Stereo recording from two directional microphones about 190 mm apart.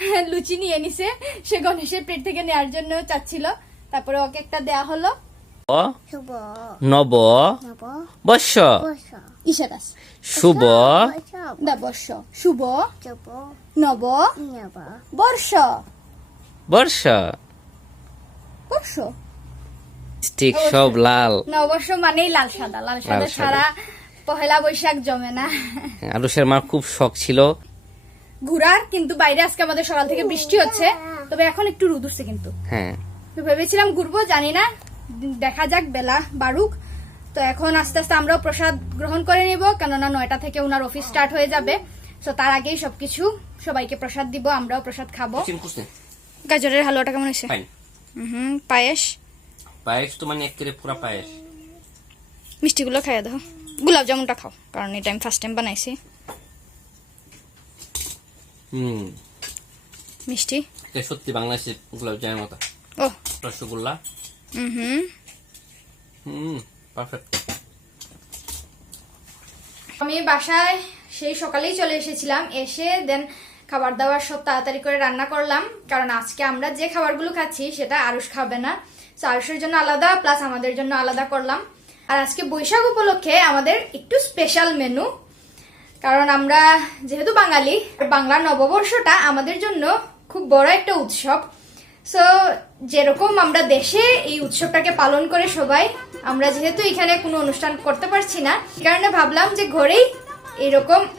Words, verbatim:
লুচি নিয়ে নিছে, সে গণেশের পেট থেকে নেওয়ার জন্য চাচ্ছিল, তারপরে ওকে একটা দেয়া হলো। নব বর্ষ ইশারাস শুভ বর্ষ শুভ নব বর্ষ বর্ষ বর্ষ ঠিক সব লাল। নববর্ষ মানেই লাল সাদা, লাল সাদা ছাড়া পহেলা বৈশাখ জমে না। আরুষের মার খুব শখ ছিল ঘোরার, কিন্তু বাইরে আজকে আমাদের সকাল থেকে বৃষ্টি হচ্ছে, তবে এখন একটু রোদ উঠছে। কিন্তু হ্যাঁ ভেবেছিলাম ঘুরবো, জানি না, দেখা যাক, বেলা বাড়ুক। তো এখন আস্তে আস্তে আমরাও প্রসাদ গ্রহণ করে নিব, কেননা নয়টা থেকে ওনার অফিস স্টার্ট হয়ে যাবে। তো তার আগেই সবকিছু সবাইকে প্রসাদ দিব, আমরাও প্রসাদ খাবো। গাজরের হালুয়াটা কেমন হয়েছে? হুম পায়েস পায়েস তো মানে একেবারে পুরো পায়েস। মিষ্টিগুলো খাইয়া দাও, গোলাপ জামুনটা খাও, কারণ এটা আমি ফার্স্ট টাইম বানাইছি। হুম মিষ্টি এটা সত্যি বাংলাদেশের গোলাপ জামের মতো। ও রসগোল্লা। হুম হুম পারফেক্ট। আমি বাসায় সেই সকালেই চলে এসেছিলাম, এসে দেন খাবার দাবার সব তাড়াতাড়ি করে রান্না করলাম, কারণ আজকে আমরা যে খাবারগুলো খাচ্ছি সেটা আরুষ খাবে না। তো আরুষের জন্য আলাদা, প্লাস আমাদের জন্য আলাদা করলাম। আর আজকে বৈশাখ উপলক্ষে আমাদের একটু স্পেশাল মেনু, কারণ আমরা যেহেতু বাঙালি, বাংলা নববর্ষটা আমাদের জন্য খুব বড় একটা উৎসব। সো যেরকম আমরা দেশে এই উৎসবটাকে পালন করে সবাই, আমরা যেহেতু এখানে কোনো অনুষ্ঠান করতে পারছি না, এই কারণে ভাবলাম যে ঘরেই এরকম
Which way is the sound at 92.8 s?
5° right (ahead or behind).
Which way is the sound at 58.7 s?
25° right (ahead or behind).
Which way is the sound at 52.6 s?
Centre (ahead or behind).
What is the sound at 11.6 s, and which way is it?
A woman's voice, 20° right (ahead or behind).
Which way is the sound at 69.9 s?
5° right (ahead or behind).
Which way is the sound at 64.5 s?
5° left (ahead or behind).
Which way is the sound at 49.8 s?
20° right (ahead or behind).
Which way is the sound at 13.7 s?
15° right (ahead or behind).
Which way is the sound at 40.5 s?
5° right (ahead or behind).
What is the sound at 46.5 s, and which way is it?
Speech, centre (ahead or behind).